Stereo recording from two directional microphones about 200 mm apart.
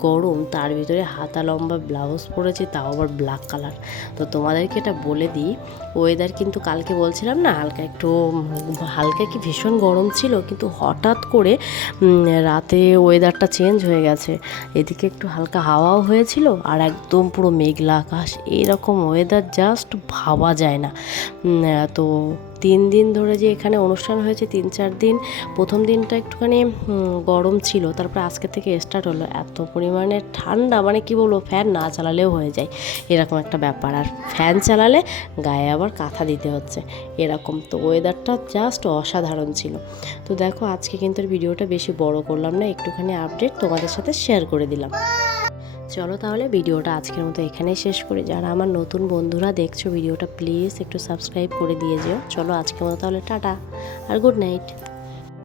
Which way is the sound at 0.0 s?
40° left (ahead or behind).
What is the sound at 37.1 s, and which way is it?
Speech, 30° left (ahead or behind).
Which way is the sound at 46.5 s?
40° left (ahead or behind).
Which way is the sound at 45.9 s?
20° left (ahead or behind).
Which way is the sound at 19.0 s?
45° left (ahead or behind).